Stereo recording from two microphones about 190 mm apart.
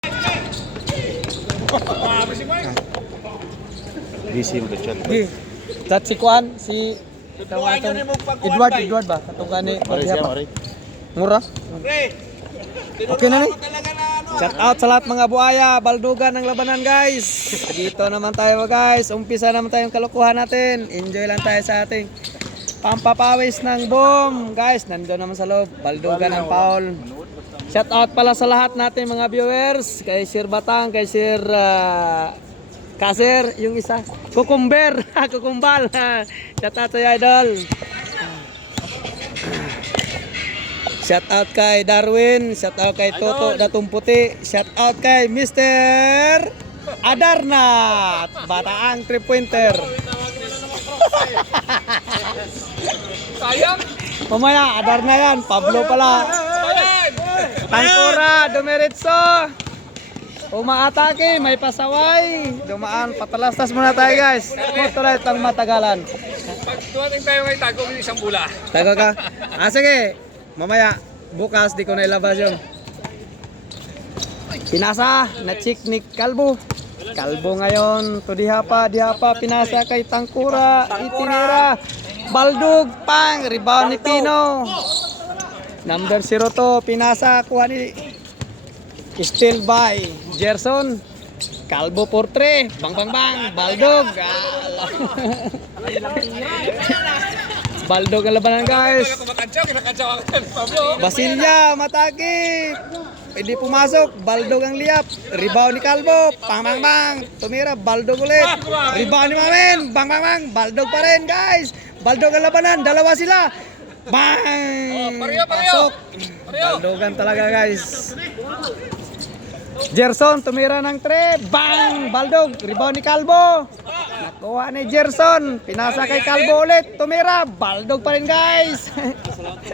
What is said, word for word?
Busy mo gachat. Di. Chat si Kuan si Edward Edward ba katong ni mura. Okay na ni. Shout out sa lahat mga buhaya, baldugan ng labanan guys. Dito naman tayo guys. Umpisa naman tayong kalokohan natin. Enjoy lang tayo sa ating pampapawis ng boom. Guys, nandoon naman sa loob. Baldugan ng Paul. Shout out pala sa lahat natin mga viewers. Kay Sir Batang, kay Sir uh, Kaser, yung isa. Kukumber, kukumbal. Shout out sa idol. Shout out kay Darwin, shout out kay Toto Datumputi, shout out kay Mister Adarna, Bataang three pointer. Sayang. Mamaya Adarna yan, Pablo pala. Tangkura, Dumeritso. Umaatake, may pasaway. Dumaan, patalastas muna tayo guys. Tuloy pang matagalan. Pag dumating tayo ngayon, tago ko isang bula. Tago ka? Ah sige. Mamaya, bukas di ko na ilabas yun. Pinasa, na-check ni Kalbo. Kalbo ngayon, to dihapa, dihapa, pinasa kay Tangkura, itinira. Baldug, pang, rebound ni Pino. Number zero to, pinasa, kuha ni Still by Gerson. Kalbo for three, bang bang bang, Baldug. Baldog ang labanan guys. Basilya matagi. Hindi pumasok. Baldog ang liap. Rebound ni Kalbo. Pang bang bang. Tumira. Baldog ulit. Rebound ni Mamen. Bang bang bang. Baldog pa rin guys. Baldog ang labanan. Dalawa sila. Bang. Pasok. Baldogan talaga guys. Gerson tumira ng tre. Bang. Baldog. Rebound ni Kalbo. Nakuha ni Gerson. Pinasa kay Kalbo ulit. Tumira. Baldog pa rin guys.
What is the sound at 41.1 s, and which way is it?
Speech, 60° right (ahead or behind).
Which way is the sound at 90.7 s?
25° left (ahead or behind).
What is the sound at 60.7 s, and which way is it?
Speech, 15° left (ahead or behind).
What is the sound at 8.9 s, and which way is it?
Speech, 25° right (ahead or behind).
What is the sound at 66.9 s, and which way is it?
Speech, 30° right (ahead or behind).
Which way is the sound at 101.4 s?
50° right (ahead or behind).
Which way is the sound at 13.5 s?
30° left (ahead or behind).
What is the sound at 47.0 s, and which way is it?
Speech, 50° right (ahead or behind).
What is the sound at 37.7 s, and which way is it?
Basketball bounce, 65° right (ahead or behind).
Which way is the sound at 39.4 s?
70° right (ahead or behind).